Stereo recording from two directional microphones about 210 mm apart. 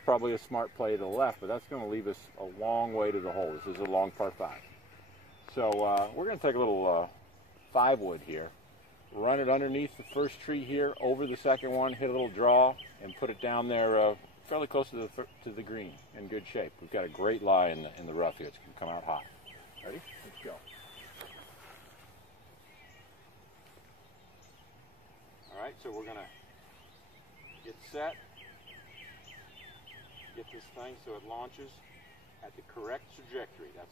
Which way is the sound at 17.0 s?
40° left (ahead or behind).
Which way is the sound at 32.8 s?
5° left (ahead or behind).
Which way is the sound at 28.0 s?
5° left (ahead or behind).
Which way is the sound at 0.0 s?
20° left (ahead or behind).